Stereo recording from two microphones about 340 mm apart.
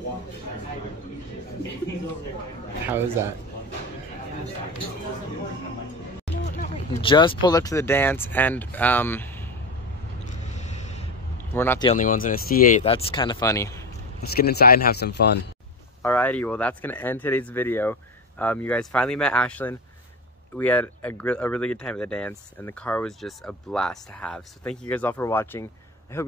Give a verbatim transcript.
How is that? Just pulled up to the dance, and um, we're not the only ones in a C eight. That's kind of funny. Let's get inside and have some fun. Alrighty, well that's gonna end today's video. Um, you guys finally met Ashlyn. We had a, a really good time at the dance, and the car was just a blast to have. So thank you guys all for watching. I hope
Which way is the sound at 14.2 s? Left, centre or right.
Left.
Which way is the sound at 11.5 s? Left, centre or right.
Centre.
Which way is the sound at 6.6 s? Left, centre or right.
Centre.